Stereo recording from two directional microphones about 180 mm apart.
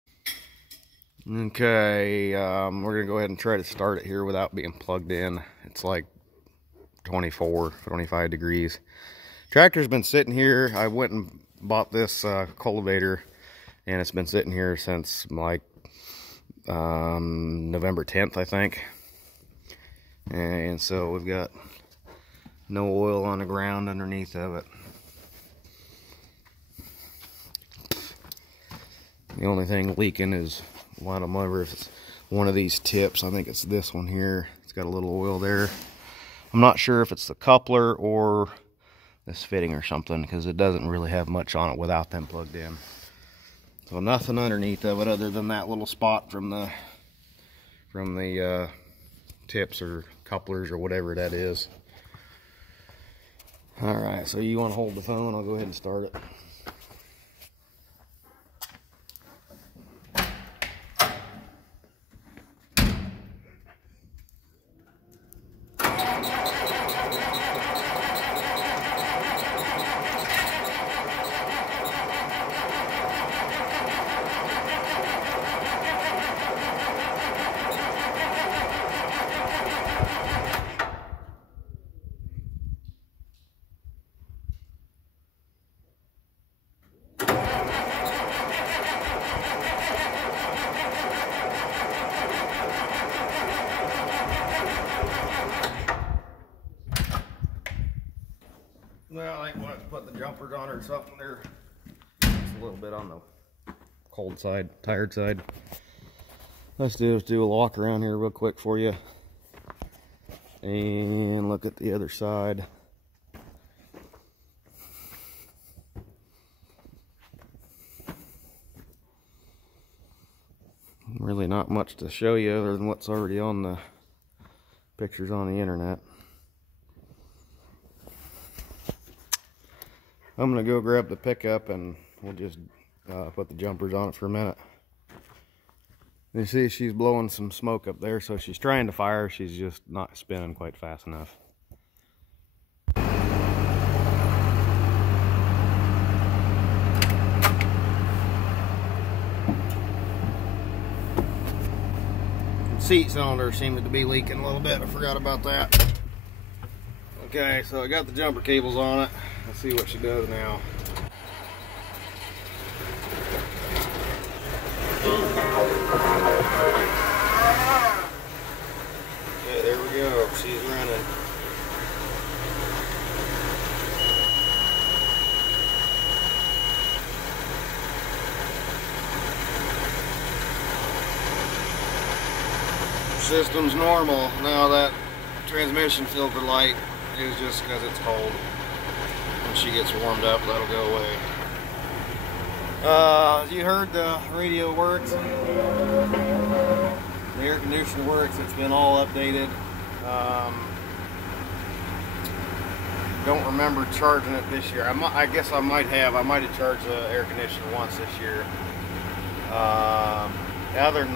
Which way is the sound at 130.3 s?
15° left (ahead or behind).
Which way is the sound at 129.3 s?
10° right (ahead or behind).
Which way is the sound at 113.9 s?
5° right (ahead or behind).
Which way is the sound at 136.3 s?
30° left (ahead or behind).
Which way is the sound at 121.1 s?
5° left (ahead or behind).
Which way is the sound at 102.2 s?
5° right (ahead or behind).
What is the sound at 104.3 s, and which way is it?
Speech, 55° right (ahead or behind).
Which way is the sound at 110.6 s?
35° right (ahead or behind).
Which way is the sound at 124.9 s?
15° right (ahead or behind).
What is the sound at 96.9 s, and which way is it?
Door, 5° right (ahead or behind).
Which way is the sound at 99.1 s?
10° right (ahead or behind).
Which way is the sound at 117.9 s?
Centre (ahead or behind).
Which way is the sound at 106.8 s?
30° right (ahead or behind).